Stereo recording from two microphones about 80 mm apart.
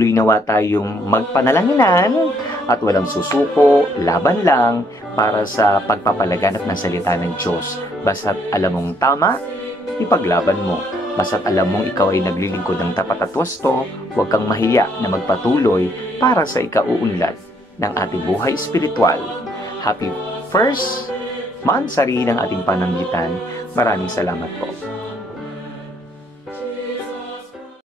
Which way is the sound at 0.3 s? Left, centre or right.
Left.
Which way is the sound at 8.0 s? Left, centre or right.
Left.